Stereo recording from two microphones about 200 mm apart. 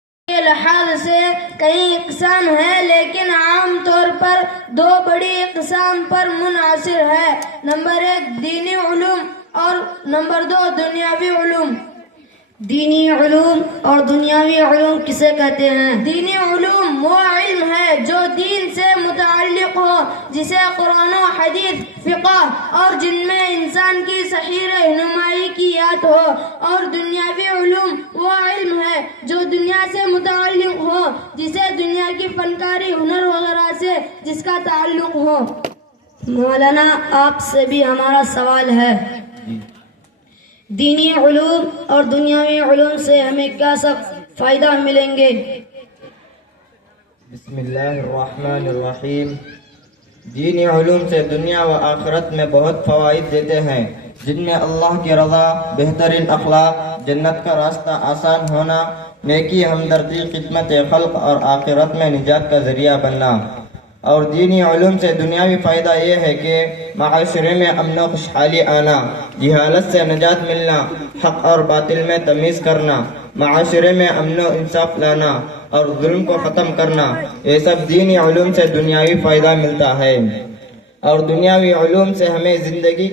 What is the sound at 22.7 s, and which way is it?
A man's voice, 70° left (ahead or behind).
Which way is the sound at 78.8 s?
50° left (ahead or behind).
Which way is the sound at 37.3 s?
90° left.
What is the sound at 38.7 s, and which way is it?
A woman's voice, 40° left (ahead or behind).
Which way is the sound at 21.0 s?
70° left (ahead or behind).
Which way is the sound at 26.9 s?
75° left (ahead or behind).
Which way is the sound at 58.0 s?
75° left (ahead or behind).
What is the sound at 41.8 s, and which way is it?
A man's voice, 40° left (ahead or behind).